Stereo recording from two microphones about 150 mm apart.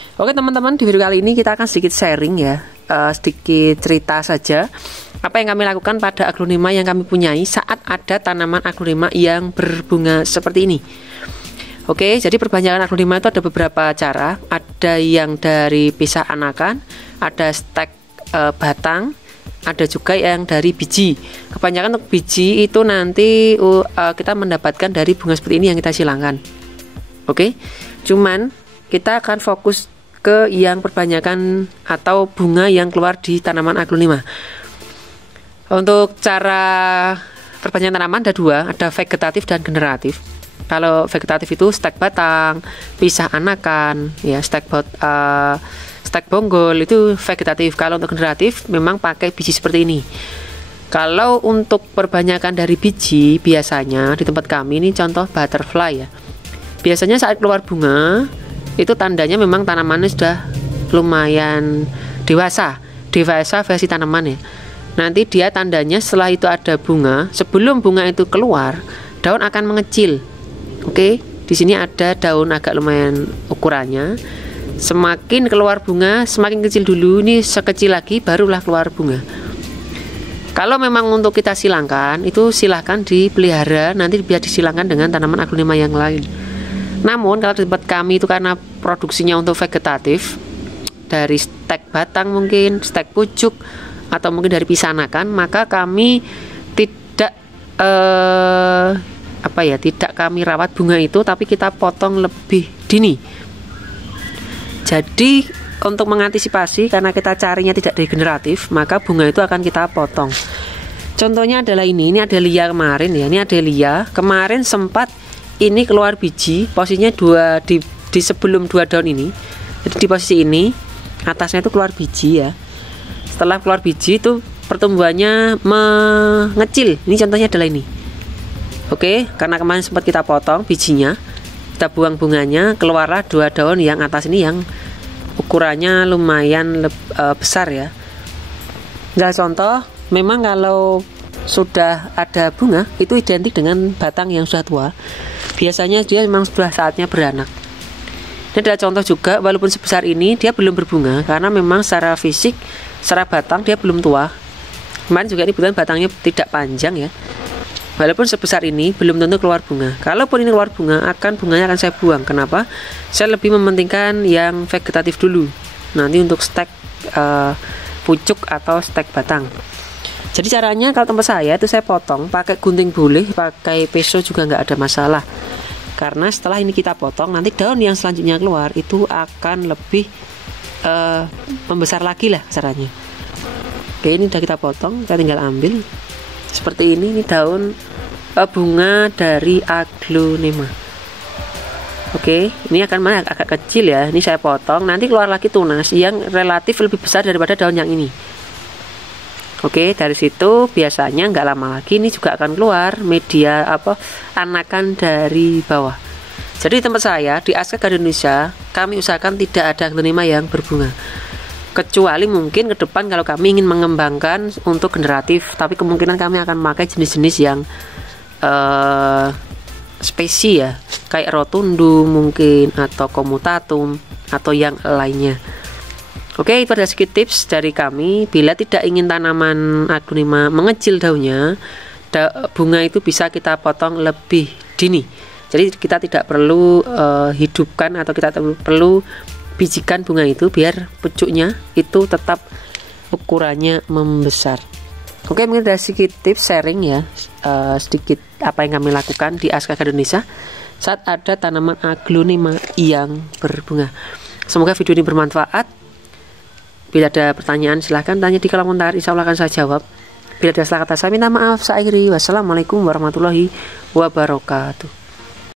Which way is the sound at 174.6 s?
5° left (ahead or behind).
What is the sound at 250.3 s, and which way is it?
Speech, 25° right (ahead or behind).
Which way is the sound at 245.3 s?
25° right (ahead or behind).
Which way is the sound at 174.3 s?
20° left (ahead or behind).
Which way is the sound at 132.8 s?
Centre (ahead or behind).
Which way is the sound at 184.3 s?
45° right (ahead or behind).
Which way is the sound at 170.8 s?
20° right (ahead or behind).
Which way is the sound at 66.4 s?
Centre (ahead or behind).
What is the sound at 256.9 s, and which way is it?
Speech, 5° right (ahead or behind).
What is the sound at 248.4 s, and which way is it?
Speech, 15° right (ahead or behind).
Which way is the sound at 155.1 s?
5° left (ahead or behind).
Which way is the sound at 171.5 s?
15° left (ahead or behind).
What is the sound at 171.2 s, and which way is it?
Speech, centre (ahead or behind).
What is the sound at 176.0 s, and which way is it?
Speech, 50° right (ahead or behind).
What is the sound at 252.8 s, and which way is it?
Speech, 35° right (ahead or behind).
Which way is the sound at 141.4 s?
25° right (ahead or behind).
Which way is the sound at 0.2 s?
35° right (ahead or behind).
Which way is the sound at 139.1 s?
20° right (ahead or behind).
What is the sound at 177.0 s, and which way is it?
Speech, 50° right (ahead or behind).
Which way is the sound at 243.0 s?
50° right (ahead or behind).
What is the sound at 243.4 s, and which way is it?
Speech, 45° right (ahead or behind).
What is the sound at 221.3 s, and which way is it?
Speech, centre (ahead or behind).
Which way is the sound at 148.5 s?
Centre (ahead or behind).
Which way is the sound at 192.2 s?
15° right (ahead or behind).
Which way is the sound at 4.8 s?
Centre (ahead or behind).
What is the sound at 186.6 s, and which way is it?
Speech, 25° right (ahead or behind).